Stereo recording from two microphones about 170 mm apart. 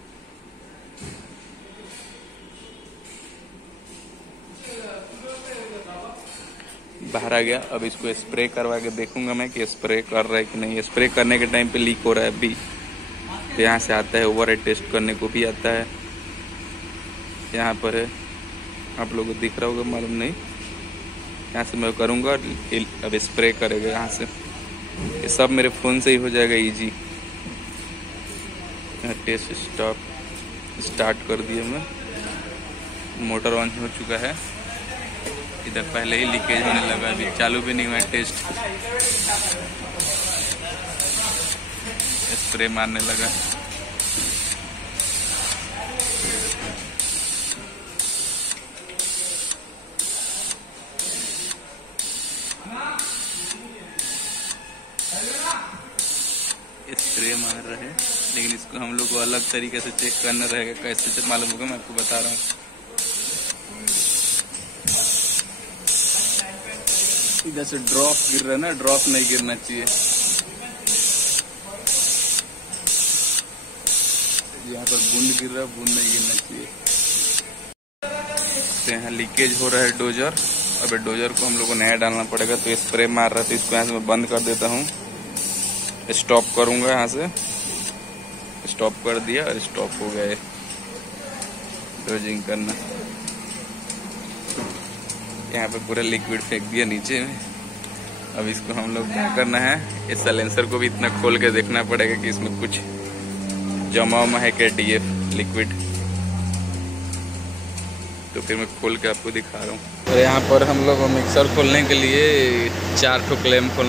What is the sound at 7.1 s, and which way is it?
Speech, 5° right (ahead or behind).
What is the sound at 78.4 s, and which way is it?
Spray, 10° right (ahead or behind).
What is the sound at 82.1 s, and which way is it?
Speech, centre (ahead or behind).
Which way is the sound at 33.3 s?
15° right (ahead or behind).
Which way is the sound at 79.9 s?
5° right (ahead or behind).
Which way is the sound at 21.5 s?
10° right (ahead or behind).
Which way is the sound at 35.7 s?
Centre (ahead or behind).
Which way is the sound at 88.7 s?
10° right (ahead or behind).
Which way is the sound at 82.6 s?
10° right (ahead or behind).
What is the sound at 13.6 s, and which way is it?
Speech, 10° right (ahead or behind).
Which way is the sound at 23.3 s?
5° right (ahead or behind).